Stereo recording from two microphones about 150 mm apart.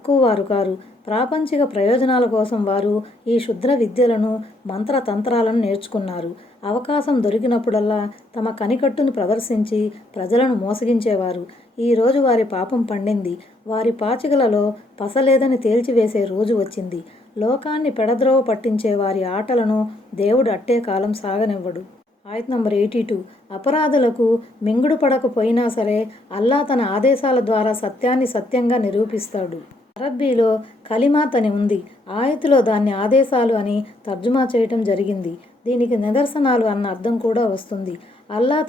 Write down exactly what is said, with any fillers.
తక్కువవారు car. ప్రాపంచిక ప్రయోజనాల కోసం వారు ఈ క్షుద్ర విద్యలను, మంత్రతంత్రాలను నేర్చుకున్నారు. అవకాశం దొరికినప్పుడల్లా తమ కనికట్టును ప్రదర్శించి ప్రజలను మోసగించేవారు. ఈరోజు వారి పాపం పండింది. వారి పాచికలలో పసలేదని తేల్చివేసే రోజు వచ్చింది. లోకాన్ని పెడద్రోవ పట్టించే వారి ఆటలను దేవుడు అట్టే కాలం సాగనివ్వడు. ఆయత్ నంబర్ ఎయిటీ టూ. అపరాధులకు మింగుడు పడకపోయినా సరే అల్లా తన ఆదేశాల ద్వారా సత్యాన్ని సత్యంగా నిరూపిస్తాడు. అరబ్బీలో కలిమాత్ అని ఉంది. ఆయతులో దాన్ని ఆదేశాలు అని తర్జుమా చేయటం జరిగింది. దీనికి నిదర్శనాలు అన్న అర్థం కూడా వస్తుంది. అల్లా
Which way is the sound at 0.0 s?
40° left (ahead or behind).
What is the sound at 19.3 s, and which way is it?
A woman's voice, 40° left (ahead or behind).